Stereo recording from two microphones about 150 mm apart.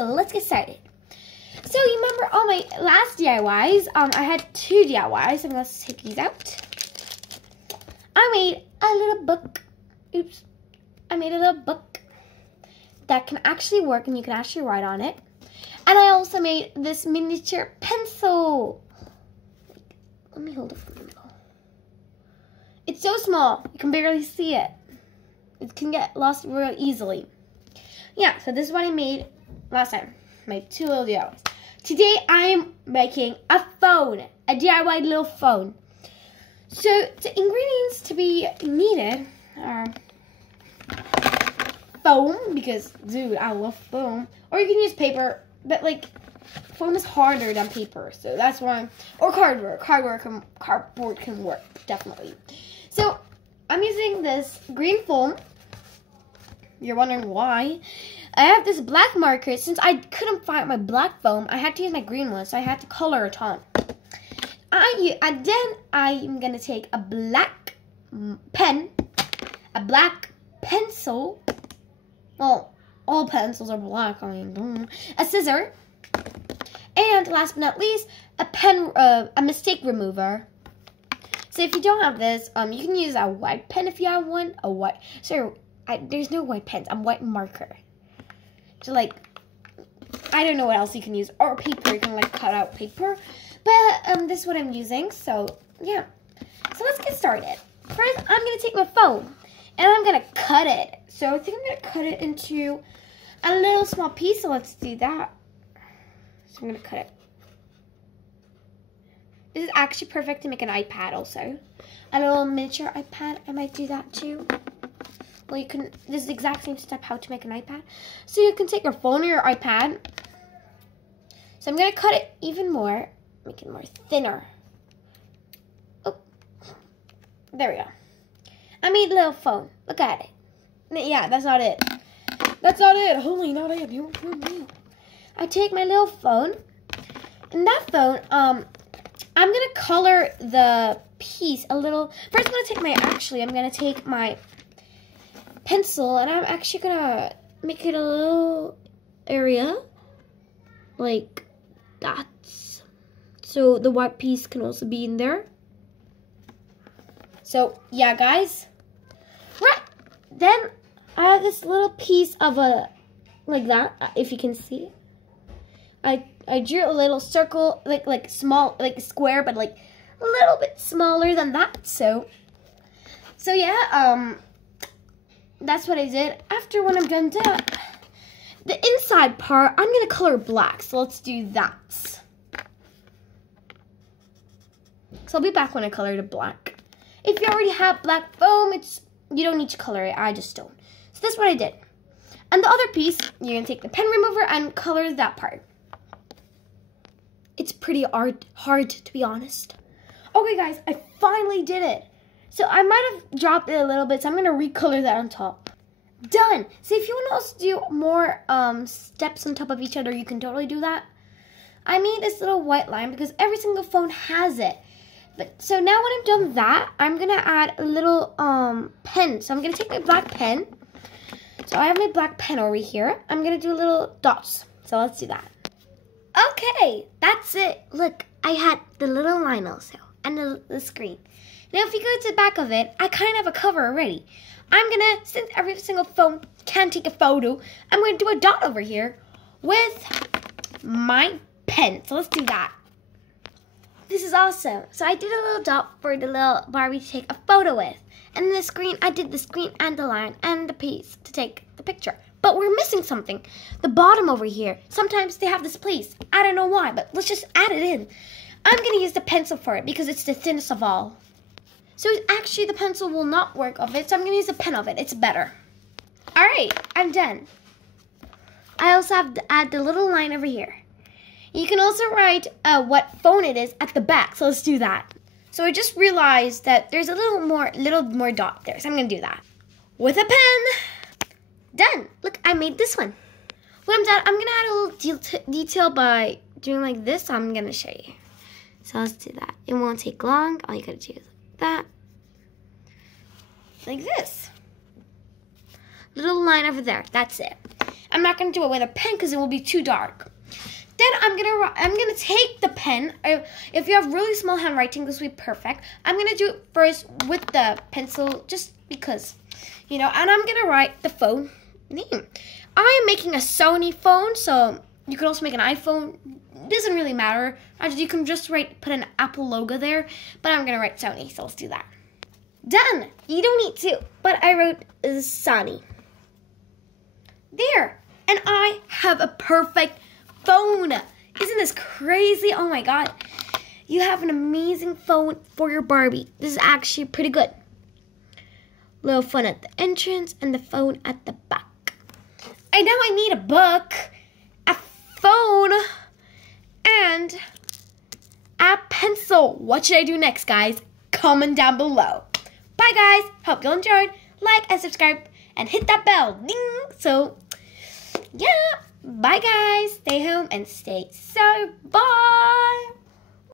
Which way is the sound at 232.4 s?
55° left (ahead or behind).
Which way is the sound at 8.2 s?
30° right (ahead or behind).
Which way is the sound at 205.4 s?
20° right (ahead or behind).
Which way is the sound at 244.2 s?
60° left (ahead or behind).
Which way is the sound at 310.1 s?
50° left (ahead or behind).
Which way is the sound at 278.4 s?
55° left (ahead or behind).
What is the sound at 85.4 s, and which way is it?
A woman's voice, 20° right (ahead or behind).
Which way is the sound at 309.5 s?
45° left (ahead or behind).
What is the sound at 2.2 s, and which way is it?
Speech, 25° right (ahead or behind).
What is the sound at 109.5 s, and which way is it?
Speech, 30° left (ahead or behind).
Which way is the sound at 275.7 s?
60° left (ahead or behind).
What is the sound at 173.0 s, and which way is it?
A woman's voice, 20° right (ahead or behind).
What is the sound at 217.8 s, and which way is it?
A woman's voice, 25° right (ahead or behind).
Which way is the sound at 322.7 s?
55° left (ahead or behind).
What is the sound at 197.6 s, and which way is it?
A woman's voice, 20° right (ahead or behind).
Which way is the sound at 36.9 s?
25° right (ahead or behind).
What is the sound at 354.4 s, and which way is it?
A woman's voice, 45° left (ahead or behind).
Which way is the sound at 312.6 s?
20° right (ahead or behind).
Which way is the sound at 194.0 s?
20° right (ahead or behind).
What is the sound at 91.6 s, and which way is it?
Speech, 20° left (ahead or behind).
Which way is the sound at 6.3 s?
25° right (ahead or behind).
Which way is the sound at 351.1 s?
50° left (ahead or behind).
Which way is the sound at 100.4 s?
30° right (ahead or behind).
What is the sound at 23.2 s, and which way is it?
Speech, 35° right (ahead or behind).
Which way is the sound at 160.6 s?
35° right (ahead or behind).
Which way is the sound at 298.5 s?
45° left (ahead or behind).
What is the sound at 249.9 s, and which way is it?
A child's voice, 20° right (ahead or behind).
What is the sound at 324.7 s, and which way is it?
A woman's voice, 20° right (ahead or behind).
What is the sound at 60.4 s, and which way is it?
A child's voice, 25° right (ahead or behind).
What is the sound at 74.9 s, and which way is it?
A woman's voice, 20° right (ahead or behind).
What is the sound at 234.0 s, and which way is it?
A woman's voice, 50° left (ahead or behind).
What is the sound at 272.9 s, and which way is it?
A woman's voice, 55° left (ahead or behind).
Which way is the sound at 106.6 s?
30° left (ahead or behind).